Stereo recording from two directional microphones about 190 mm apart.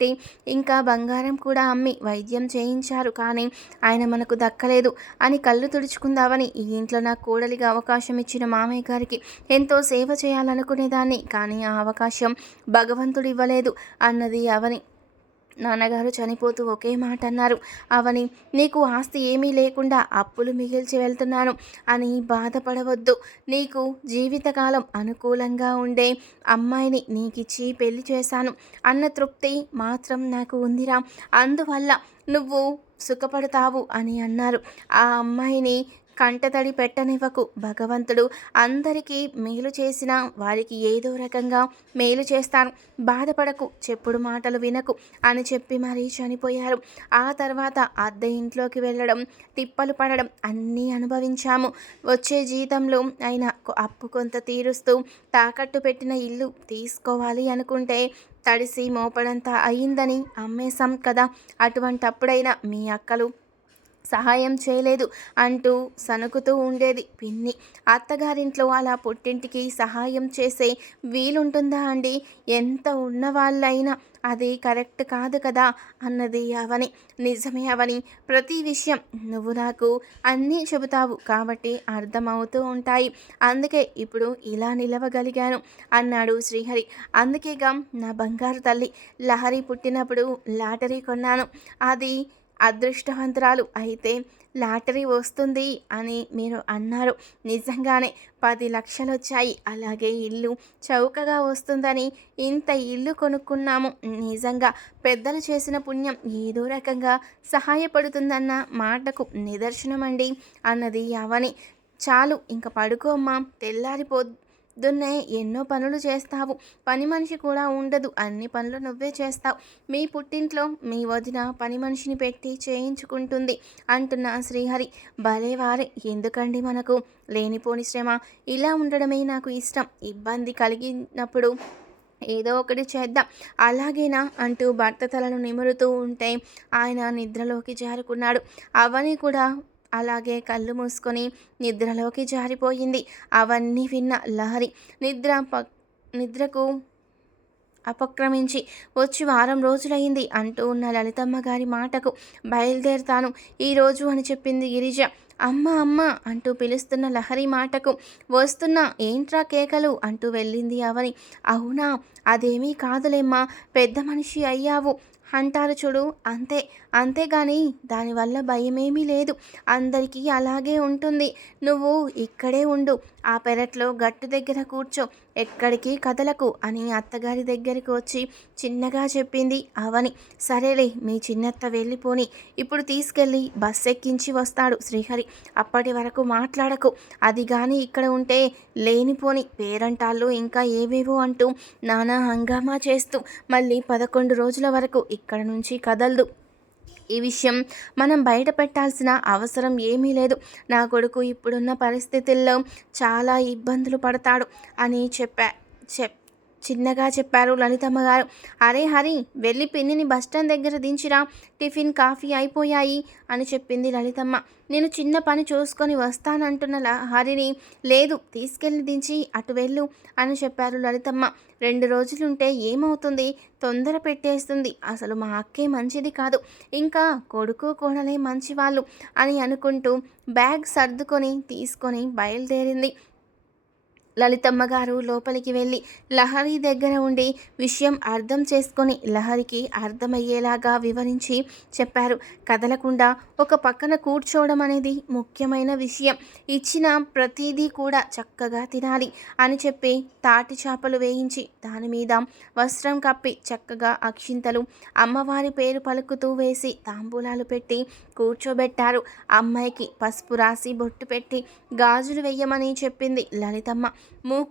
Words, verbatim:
పెట్టి ఇంకా బంగారం కూడా అమ్మి వైద్యం చేయించారు, కానీ ఆయన మనకు దక్కలేదు అని కళ్ళు తుడుచుకుందామని ఈ ఇంట్లో నాకు కోడలిగా అవకాశం ఇచ్చిన మామయ్య గారికి ఎంతో సేవ చేయాలనుకునేదాన్ని, కానీ ఆ అవకాశం భగవంతుడు ఇవ్వలేదు అన్నది అవని. నాన్నగారు చనిపోతూ ఒకే మాట అన్నారు, అవని నీకు ఆస్తి ఏమీ లేకుండా అప్పులు మిగిల్చి వెళ్తున్నాను అని బాధపడవద్దు, నీకు జీవితకాలం అనుకూలంగా ఉండే అమ్మాయిని నీకిచ్చి పెళ్లి చేశాను అన్న తృప్తి మాత్రం నాకు ఉందిరా, అందువల్ల నువ్వు సుఖపడతావు అని అన్నారు. ఆ అమ్మాయిని కంటతడి పెట్టనివ్వకు, భగవంతుడు అందరికీ మేలు చేసినా వారికి ఏదో రకంగా మేలు చేస్తాను, బాధపడకు, చెప్పుడు మాటలు వినకు అని చెప్పి మరీ చనిపోయారు. ఆ తర్వాత అద్దె ఇంట్లోకి వెళ్ళడం, తిప్పలు పడడం అన్నీ అనుభవించాము. వచ్చే జీతంలో అయినా అప్పు కొంత తీరుస్తూ తాకట్టు పెట్టిన ఇల్లు తీసుకోవాలి అనుకుంటే తడిసి మోపడంతా అయిందని అమ్మేశాం కదా, అటువంటప్పుడైనా మీ అక్కలు సహాయం చేయలేదు అంటూ సనుకుతూ ఉండేది పిన్ని. అత్తగారింట్లో అలా పుట్టింటికి సహాయం చేసే వీలుంటుందా అండి? ఎంత ఉన్నవాళ్ళైనా అది కరెక్ట్ కాదు కదా అన్నది అవని. నిజమే అవని, ప్రతి విషయం నువ్వు నాకు అన్నీ చెబుతావు కాబట్టి అర్థమవుతూ ఉంటాయి, అందుకే ఇప్పుడు ఇలా నిలవగలిగాను అన్నాడు శ్రీహరి. అందుకేగా నా బంగారు తల్లి, లహరి పుట్టినప్పుడు లాటరీ కొన్నాను, అది అదృష్టవంతురాలు అయితే లాటరీ వస్తుంది అని మీరు అన్నారు, నిజంగానే పది లక్షలు వచ్చాయి, అలాగే ఇల్లు చౌకగా వస్తుందని ఇంత ఇల్లు కొనుక్కున్నాము. నిజంగా పెద్దలు చేసిన పుణ్యం ఏదో రకంగా సహాయపడుతుందన్న మాటకు నిదర్శనమండి అన్నది అవని. చాలు ఇంక పడుకోమ్మా, తెల్లారిపో దున్నే ఎన్నో పనులు చేస్తావు, పని మనిషి కూడా ఉండదు, అన్ని పనులు నువ్వే చేస్తావు, మీ పుట్టింట్లో మీ వదిన పని మనిషిని పెట్టి చేయించుకుంటుంది అంటున్న శ్రీహరి. భలేవారే, ఎందుకండి మనకు లేనిపోని శ్రమ, ఇలా ఉండడమే నాకు ఇష్టం, ఇబ్బంది కలిగినప్పుడు ఏదో ఒకటి చేద్దాం అలాగేనా అంటూ భర్త తలను నిమురుతూ ఉంటే ఆయన నిద్రలోకి జారుకున్నాడు. అవని కూడా అలాగే కళ్ళు మూసుకొని నిద్రలోకి జారిపోయింది. అవన్నీ విన్న లహరి నిద్ర ప నిద్రకు అపక్రమించి వచ్చి వారం రోజులైంది అంటూ ఉన్న లలితమ్మ గారి మాటకు బయలుదేరుతాను ఈరోజు అని చెప్పింది గిరిజ. అమ్మ అమ్మ అంటూ పిలుస్తున్న లహరి మాటకు వస్తున్నా ఏంట్రా కేకలు అంటూ వెళ్ళింది అవని. అవునా, అదేమీ కాదులేమ్మా, పెద్ద మనిషి అయ్యావు అంటారు చూడు, అంతే అంతేగాని దానివల్ల భయమేమీ లేదు, అందరికీ అలాగే ఉంటుంది, నువ్వు ఇక్కడే ఉండు, ఆ పెరట్లో గట్టు దగ్గర కూర్చో, ఎక్కడికి కదలకు అని అత్తగారి దగ్గరికి వచ్చి చిన్నగా చెప్పింది అవని. సరేలే మీ చిన్నత్త వెళ్ళిపోని, ఇప్పుడు తీసుకెళ్ళి బస్ ఎక్కించి వస్తాడు శ్రీహరి, అప్పటి వరకు మాట్లాడకు, అది కానీ ఇక్కడ ఉంటే లేనిపోని పేరంటాళ్ళు ఇంకా ఏవేవో అంటూ నానా హంగామా చేస్తూ మళ్ళీ పదకొండు రోజుల వరకు ఇక్కడ నుంచి కదలదు. ఈ విషయం మనం బయట పెట్టాల్సిన అవసరం ఏమీ లేదు, నా కొడుకు ఇప్పుడున్న పరిస్థితుల్లో చాలా ఇబ్బందులు పడతాడు అని చెప్పా చెప్ చిన్నగా చెప్పారు లలితమ్మ గారు. అరే హరి, వెళ్ళి పిన్నిని బస్టాండ్ దగ్గర దించిరా, టిఫిన్ కాఫీ అయిపోయాయి అని చెప్పింది లలితమ్మ. నేను చిన్న పని చూసుకొని వస్తానంటున్న హరిని లేదు తీసుకెళ్ళి దించి అటు వెళ్ళు అని చెప్పారు లలితమ్మ. రెండు రోజులుంటే ఏమవుతుంది, తొందర పెట్టేస్తుంది, అసలు మా అక్కే మంచిది కాదు, ఇంకా కొడుకు కోడలే మంచివాళ్ళు అని అనుకుంటూ బ్యాగ్ సర్దుకొని తీసుకొని బయలుదేరింది. లలితమ్మ గారు లోపలికి వెళ్ళి లహరి దగ్గర ఉండి విషయం అర్థం చేసుకొని లహరికి అర్థమయ్యేలాగా వివరించి చెప్పారు. కదలకుండా ఒక పక్కన కూర్చోవడం అనేది ముఖ్యమైన విషయం, ఇచ్చిన ప్రతిదీ కూడా చక్కగా తినాలి అని చెప్పి తాటి చేపలు వేయించి దాని మీద వస్త్రం కప్పి చక్కగా అక్షింతలు అమ్మవారి పేరు పలుకుతూ వేసి తాంబూలాలు పెట్టి కూర్చోబెట్టారు. అమ్మాయికి పసుపు రాసి బొట్టు పెట్టి గాజులు వేయమని చెప్పింది లలితమ్మ. మూకు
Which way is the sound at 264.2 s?
5° right (ahead or behind).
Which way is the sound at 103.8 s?
10° right (ahead or behind).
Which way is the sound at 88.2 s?
20° right (ahead or behind).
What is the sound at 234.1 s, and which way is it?
A woman's voice, 20° right (ahead or behind).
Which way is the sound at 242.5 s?
20° right (ahead or behind).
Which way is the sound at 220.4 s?
15° right (ahead or behind).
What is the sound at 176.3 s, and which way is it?
A woman's voice, 20° right (ahead or behind).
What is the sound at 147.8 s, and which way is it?
A woman's voice, 15° right (ahead or behind).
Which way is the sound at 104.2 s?
20° right (ahead or behind).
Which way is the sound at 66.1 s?
20° right (ahead or behind).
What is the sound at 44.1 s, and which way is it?
A woman's voice, 15° right (ahead or behind).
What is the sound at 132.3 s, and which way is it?
A woman's voice, 20° right (ahead or behind).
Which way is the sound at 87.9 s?
10° right (ahead or behind).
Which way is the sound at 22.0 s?
20° right (ahead or behind).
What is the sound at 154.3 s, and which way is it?
Speech, 15° right (ahead or behind).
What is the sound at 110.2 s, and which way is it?
A woman's voice, 20° right (ahead or behind).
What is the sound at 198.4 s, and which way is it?
A woman's voice, 15° right (ahead or behind).